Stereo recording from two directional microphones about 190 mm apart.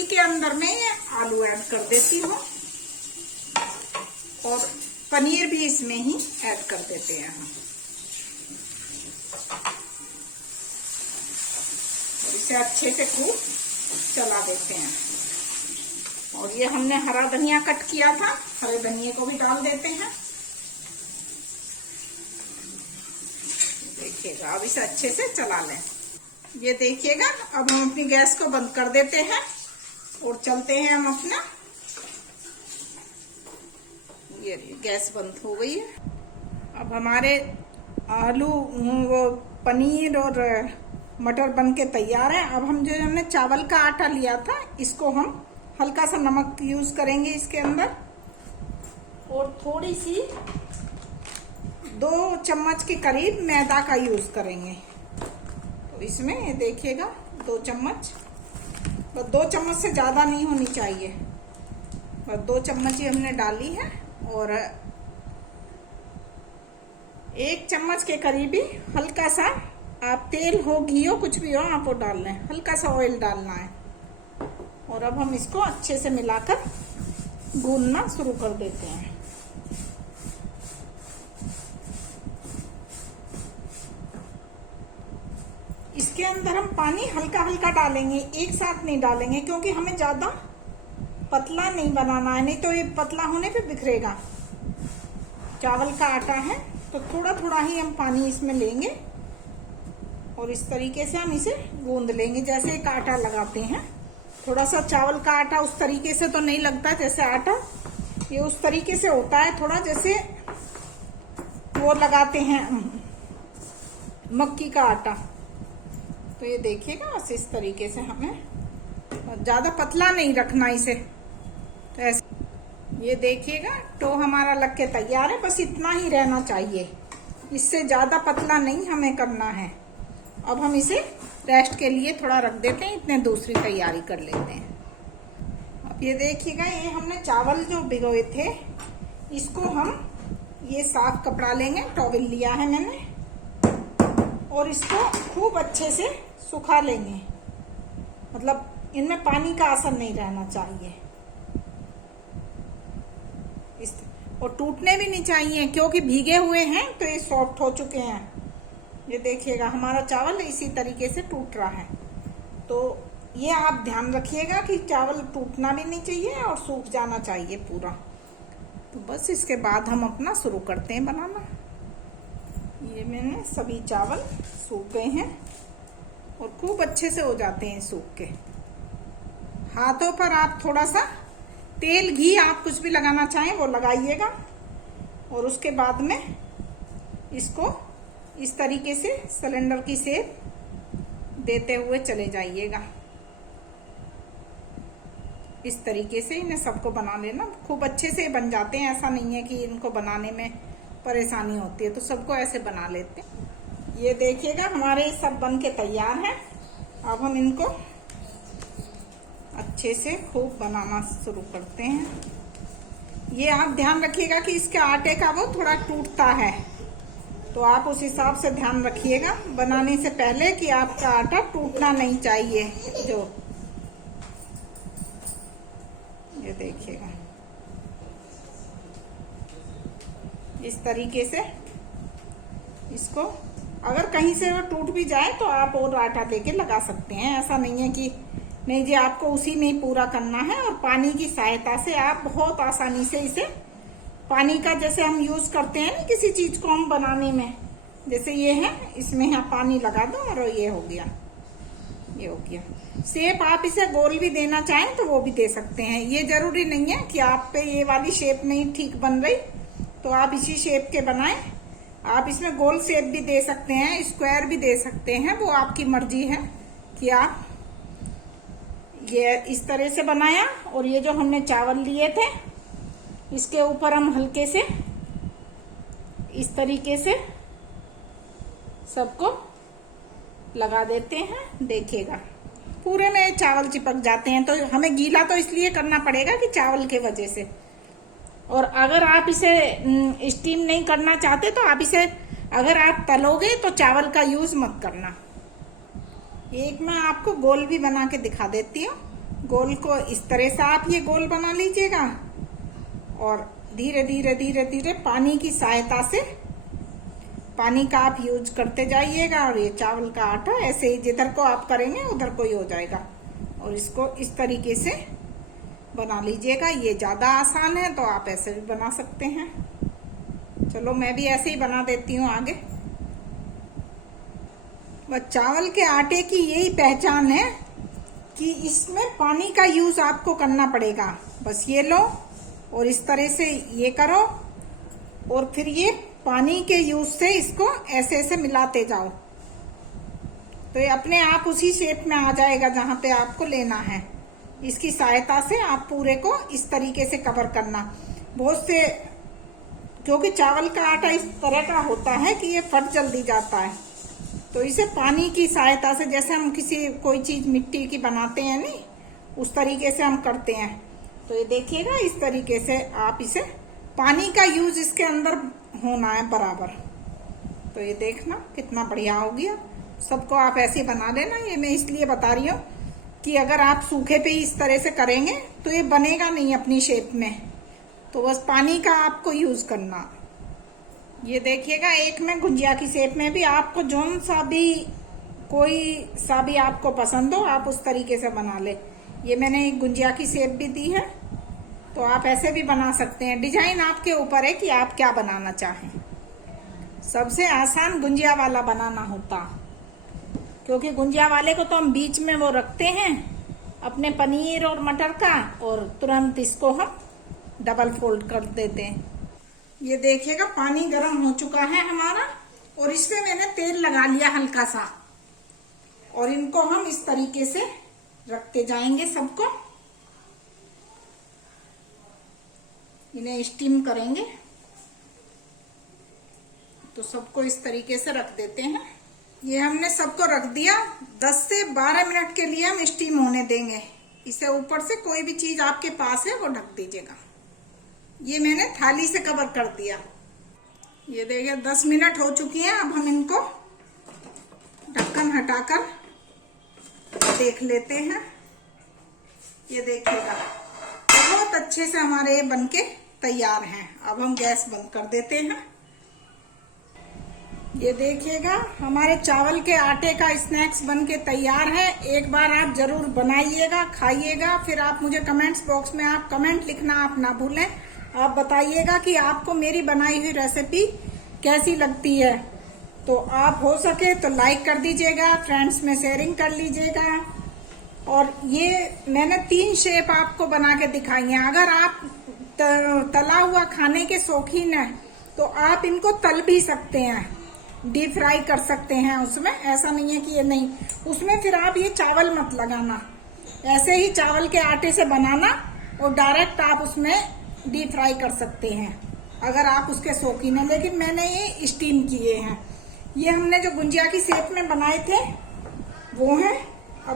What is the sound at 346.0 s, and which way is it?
A woman's voice, 50° right (ahead or behind).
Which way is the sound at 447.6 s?
50° left (ahead or behind).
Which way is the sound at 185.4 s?
40° right (ahead or behind).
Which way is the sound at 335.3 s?
40° right (ahead or behind).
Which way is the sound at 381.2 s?
50° right (ahead or behind).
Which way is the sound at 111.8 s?
45° right (ahead or behind).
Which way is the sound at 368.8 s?
45° right (ahead or behind).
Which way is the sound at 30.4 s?
75° left (ahead or behind).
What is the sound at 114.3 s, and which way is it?
A woman's voice, 45° right (ahead or behind).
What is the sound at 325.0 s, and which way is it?
A woman's voice, 55° right (ahead or behind).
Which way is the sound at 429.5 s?
55° left (ahead or behind).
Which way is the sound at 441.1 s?
55° left (ahead or behind).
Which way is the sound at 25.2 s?
65° left (ahead or behind).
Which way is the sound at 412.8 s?
55° left (ahead or behind).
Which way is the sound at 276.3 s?
35° right (ahead or behind).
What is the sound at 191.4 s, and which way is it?
A woman's voice, 50° right (ahead or behind).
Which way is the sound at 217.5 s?
45° right (ahead or behind).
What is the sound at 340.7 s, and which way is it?
A woman's voice, 50° right (ahead or behind).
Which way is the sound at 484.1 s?
50° right (ahead or behind).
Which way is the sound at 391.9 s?
55° right (ahead or behind).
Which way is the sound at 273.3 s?
30° right (ahead or behind).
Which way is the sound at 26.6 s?
70° left (ahead or behind).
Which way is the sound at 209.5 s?
50° right (ahead or behind).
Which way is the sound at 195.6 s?
55° right (ahead or behind).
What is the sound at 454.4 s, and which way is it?
A woman's voice, 60° left (ahead or behind).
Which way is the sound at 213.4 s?
50° right (ahead or behind).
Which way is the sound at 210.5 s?
50° right (ahead or behind).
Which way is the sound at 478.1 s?
50° right (ahead or behind).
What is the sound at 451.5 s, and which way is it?
A woman's voice, 70° left (ahead or behind).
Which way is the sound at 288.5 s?
30° right (ahead or behind).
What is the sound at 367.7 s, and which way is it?
A woman's voice, 55° right (ahead or behind).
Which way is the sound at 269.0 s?
50° right (ahead or behind).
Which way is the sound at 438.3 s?
55° left (ahead or behind).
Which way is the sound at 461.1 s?
50° right (ahead or behind).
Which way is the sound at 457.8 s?
55° right (ahead or behind).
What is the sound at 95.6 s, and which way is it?
A woman's voice, 40° right (ahead or behind).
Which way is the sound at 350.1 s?
50° right (ahead or behind).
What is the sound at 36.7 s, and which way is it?
A woman's voice, 50° right (ahead or behind).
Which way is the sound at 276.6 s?
35° right (ahead or behind).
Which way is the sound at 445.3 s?
50° left (ahead or behind).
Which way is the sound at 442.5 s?
65° left (ahead or behind).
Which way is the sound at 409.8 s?
60° left (ahead or behind).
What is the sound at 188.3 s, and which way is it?
A woman's voice, 50° right (ahead or behind).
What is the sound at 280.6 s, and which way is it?
A woman's voice, 30° right (ahead or behind).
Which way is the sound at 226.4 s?
50° right (ahead or behind).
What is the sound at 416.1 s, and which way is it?
A woman's voice, 55° left (ahead or behind).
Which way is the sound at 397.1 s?
50° right (ahead or behind).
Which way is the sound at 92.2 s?
40° right (ahead or behind).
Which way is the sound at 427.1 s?
70° left (ahead or behind).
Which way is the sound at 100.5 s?
40° right (ahead or behind).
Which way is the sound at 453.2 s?
50° left (ahead or behind).